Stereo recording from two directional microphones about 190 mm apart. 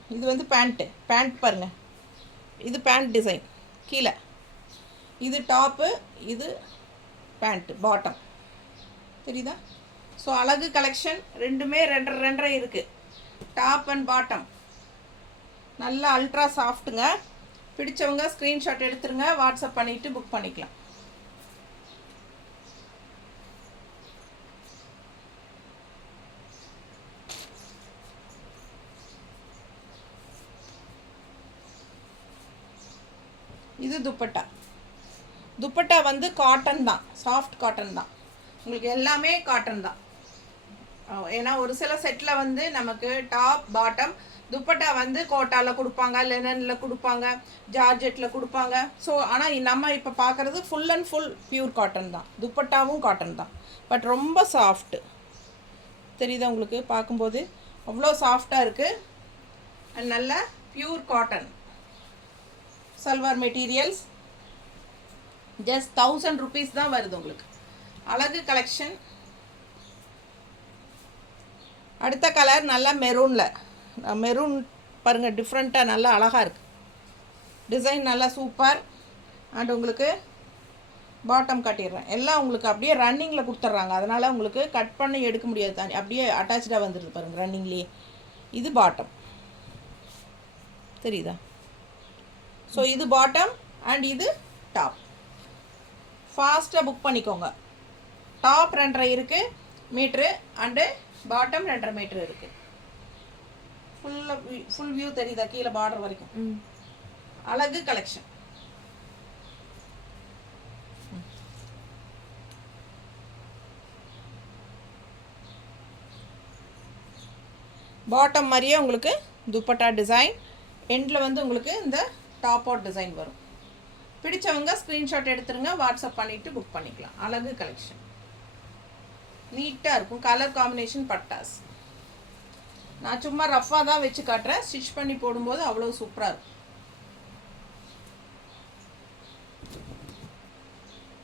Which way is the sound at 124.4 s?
20° right (ahead or behind).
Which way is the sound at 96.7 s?
15° right (ahead or behind).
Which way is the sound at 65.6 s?
25° right (ahead or behind).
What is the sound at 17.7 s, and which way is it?
Speech, 20° right (ahead or behind).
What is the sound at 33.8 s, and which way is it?
A woman's voice, 20° right (ahead or behind).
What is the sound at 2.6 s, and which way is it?
A woman's voice, 35° right (ahead or behind).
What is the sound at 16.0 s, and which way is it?
A woman's voice, 15° right (ahead or behind).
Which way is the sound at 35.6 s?
35° right (ahead or behind).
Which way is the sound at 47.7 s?
20° right (ahead or behind).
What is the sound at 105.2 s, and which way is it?
Speech, 15° right (ahead or behind).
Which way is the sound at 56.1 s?
35° right (ahead or behind).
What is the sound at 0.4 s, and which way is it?
Speech, 25° right (ahead or behind).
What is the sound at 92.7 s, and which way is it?
A woman's voice, 35° right (ahead or behind).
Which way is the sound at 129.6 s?
20° right (ahead or behind).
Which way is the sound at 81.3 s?
25° right (ahead or behind).